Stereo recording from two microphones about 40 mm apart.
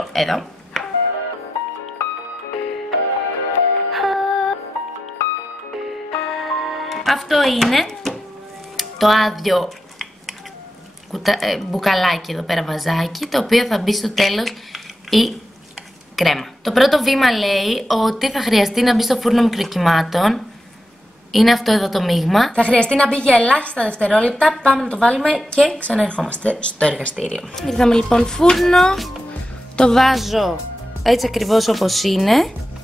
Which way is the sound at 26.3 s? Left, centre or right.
Left.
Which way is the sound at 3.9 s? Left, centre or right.
Centre.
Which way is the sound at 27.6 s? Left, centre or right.
Centre.